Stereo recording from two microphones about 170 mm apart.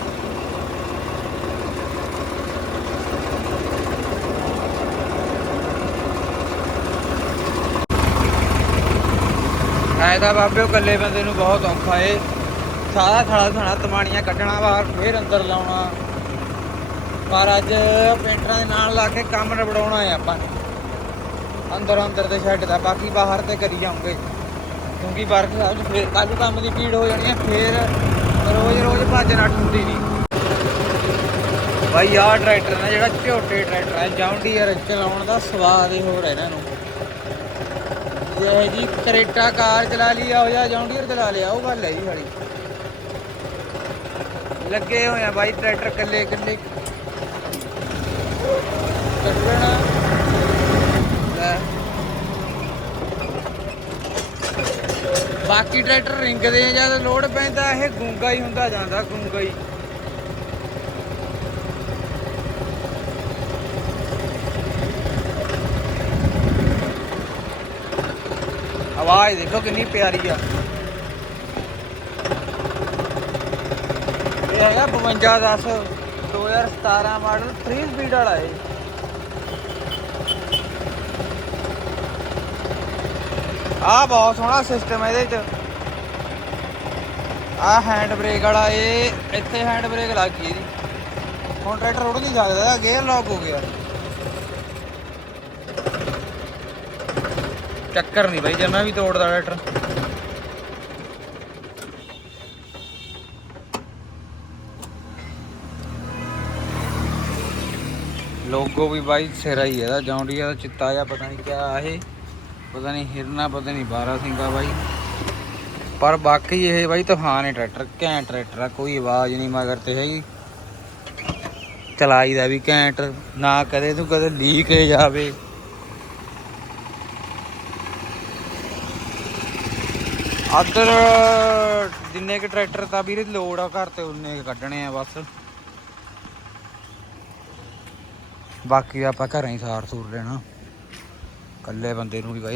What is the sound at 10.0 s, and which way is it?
Speech, 5° left (ahead or behind).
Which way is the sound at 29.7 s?
5° left (ahead or behind).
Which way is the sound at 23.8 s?
15° left (ahead or behind).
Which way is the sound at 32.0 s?
15° left (ahead or behind).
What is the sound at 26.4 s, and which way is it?
Speech, 25° left (ahead or behind).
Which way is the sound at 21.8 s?
25° left (ahead or behind).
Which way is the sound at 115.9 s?
5° left (ahead or behind).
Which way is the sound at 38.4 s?
45° left (ahead or behind).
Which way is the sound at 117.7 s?
5° right (ahead or behind).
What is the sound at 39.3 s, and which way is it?
Speech, 30° left (ahead or behind).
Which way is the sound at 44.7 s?
10° left (ahead or behind).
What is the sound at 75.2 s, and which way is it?
Speech, 10° left (ahead or behind).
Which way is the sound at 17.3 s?
30° left (ahead or behind).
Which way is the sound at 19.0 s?
15° left (ahead or behind).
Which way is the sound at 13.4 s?
10° left (ahead or behind).